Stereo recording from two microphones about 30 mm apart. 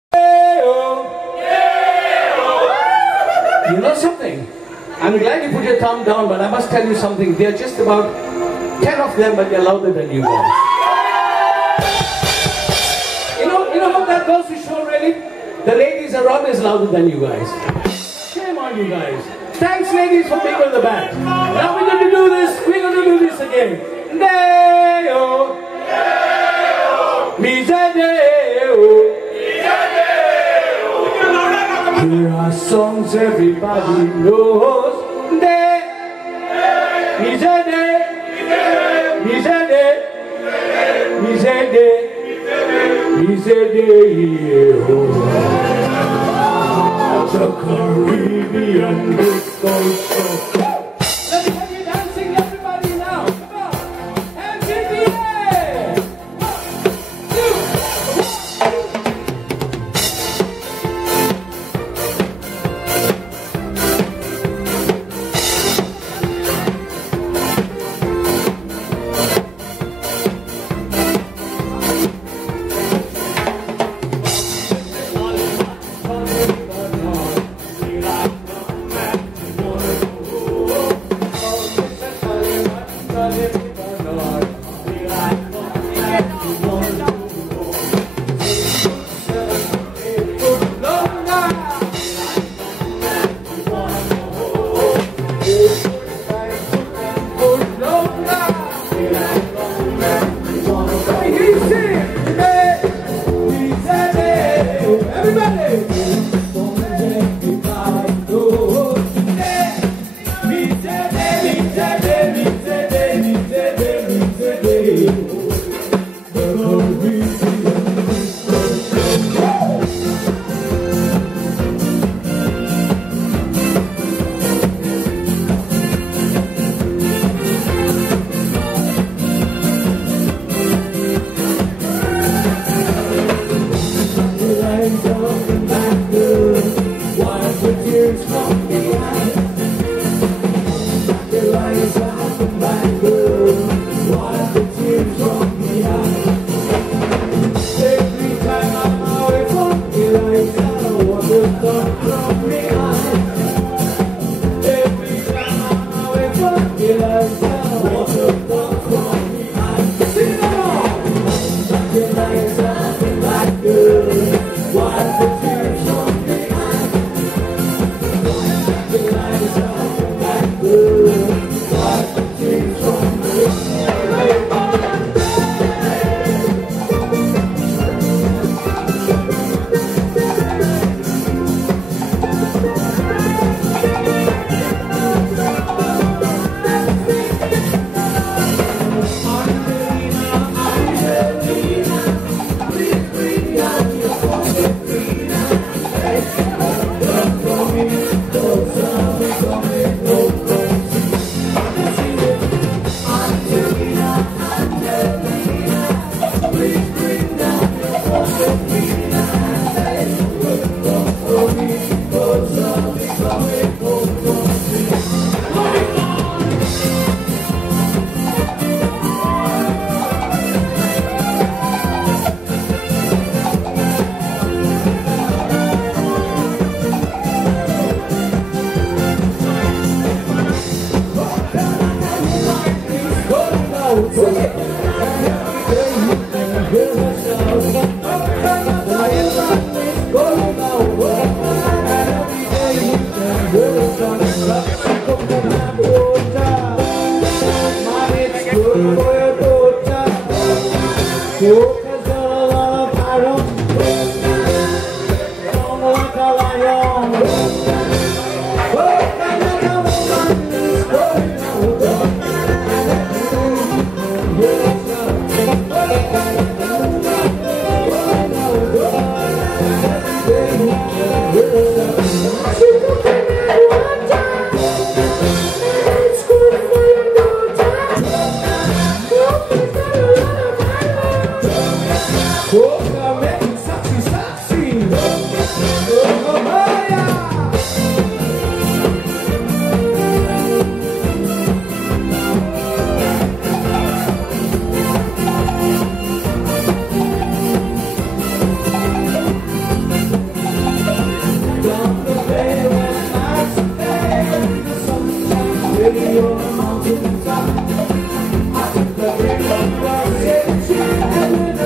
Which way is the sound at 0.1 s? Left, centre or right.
Centre.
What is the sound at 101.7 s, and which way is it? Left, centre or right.
Music, centre.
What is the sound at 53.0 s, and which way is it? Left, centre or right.
Music, centre.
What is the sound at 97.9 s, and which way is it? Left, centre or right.
Music, centre.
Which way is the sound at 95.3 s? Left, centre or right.
Centre.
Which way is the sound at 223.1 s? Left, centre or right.
Right.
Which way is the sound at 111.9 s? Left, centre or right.
Right.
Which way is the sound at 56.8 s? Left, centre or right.
Centre.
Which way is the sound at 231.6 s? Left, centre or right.
Right.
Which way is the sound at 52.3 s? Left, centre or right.
Centre.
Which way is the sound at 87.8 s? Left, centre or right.
Right.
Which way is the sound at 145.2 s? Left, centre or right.
Centre.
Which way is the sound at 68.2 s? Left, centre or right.
Centre.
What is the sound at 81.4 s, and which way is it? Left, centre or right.
Drum kit, right.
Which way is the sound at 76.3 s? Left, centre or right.
Centre.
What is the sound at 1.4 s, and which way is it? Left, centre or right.
Crowd, centre.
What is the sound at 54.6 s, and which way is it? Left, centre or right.
Music, centre.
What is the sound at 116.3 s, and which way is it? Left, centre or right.
Music, right.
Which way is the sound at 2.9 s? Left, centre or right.
Centre.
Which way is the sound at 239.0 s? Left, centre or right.
Centre.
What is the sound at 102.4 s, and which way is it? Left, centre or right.
Music, centre.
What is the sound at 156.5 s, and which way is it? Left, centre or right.
Music, centre.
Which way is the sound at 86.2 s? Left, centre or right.
Centre.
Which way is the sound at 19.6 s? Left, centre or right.
Centre.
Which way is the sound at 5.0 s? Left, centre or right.
Centre.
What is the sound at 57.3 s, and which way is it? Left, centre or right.
Music, centre.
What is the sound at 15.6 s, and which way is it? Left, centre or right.
A man's voice, centre.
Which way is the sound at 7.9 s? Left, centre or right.
Left.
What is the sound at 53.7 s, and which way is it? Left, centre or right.
Music, centre.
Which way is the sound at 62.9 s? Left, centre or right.
Centre.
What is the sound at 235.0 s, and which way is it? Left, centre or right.
Music, centre.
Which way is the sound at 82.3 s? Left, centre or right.
Right.